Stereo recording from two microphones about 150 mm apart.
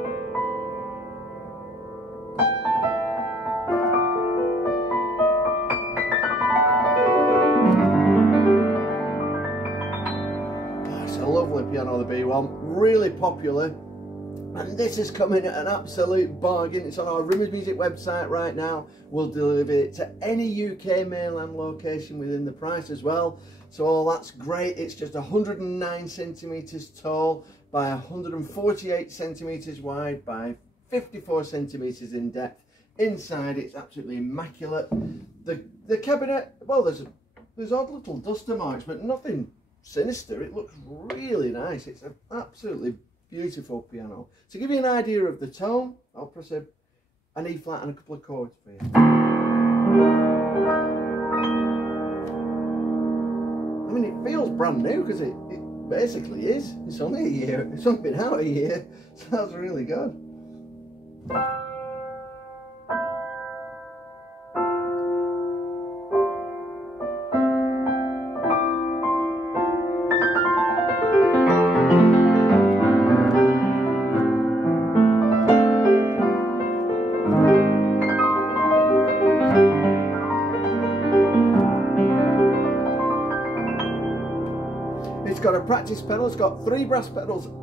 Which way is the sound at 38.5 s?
25° left (ahead or behind).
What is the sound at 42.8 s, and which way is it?
Speech, 25° left (ahead or behind).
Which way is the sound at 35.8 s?
25° left (ahead or behind).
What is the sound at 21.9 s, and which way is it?
Speech, 25° left (ahead or behind).